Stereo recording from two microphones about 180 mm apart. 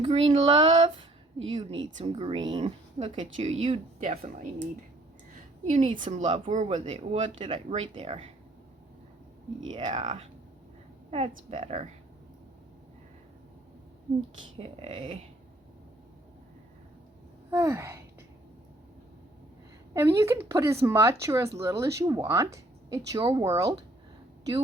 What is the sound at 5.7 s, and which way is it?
A woman's voice, 35° right (ahead or behind).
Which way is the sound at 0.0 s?
30° right (ahead or behind).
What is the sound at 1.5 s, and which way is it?
Speech, 30° right (ahead or behind).